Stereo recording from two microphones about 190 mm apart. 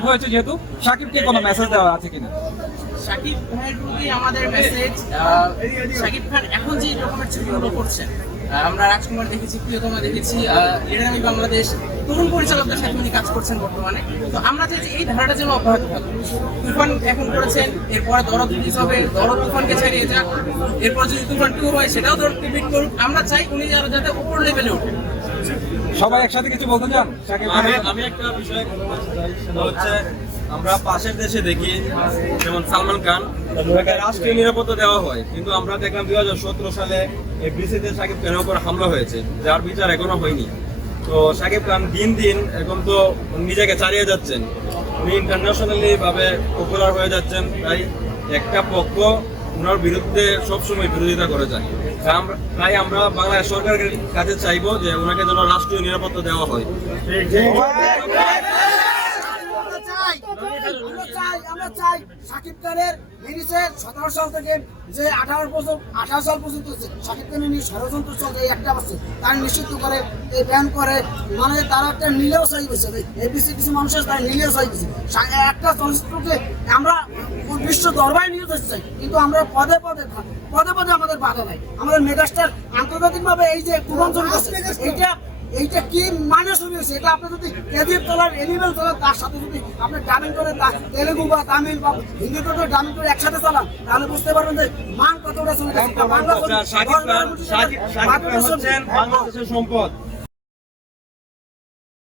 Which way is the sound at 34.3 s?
Centre (ahead or behind).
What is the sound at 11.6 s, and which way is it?
Speech, 15° left (ahead or behind).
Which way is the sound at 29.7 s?
Centre (ahead or behind).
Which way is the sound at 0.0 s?
30° left (ahead or behind).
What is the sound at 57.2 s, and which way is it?
A man's voice, 15° right (ahead or behind).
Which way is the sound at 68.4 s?
20° left (ahead or behind).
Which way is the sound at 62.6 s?
20° left (ahead or behind).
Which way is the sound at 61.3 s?
15° left (ahead or behind).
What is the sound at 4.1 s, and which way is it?
Speech, 10° left (ahead or behind).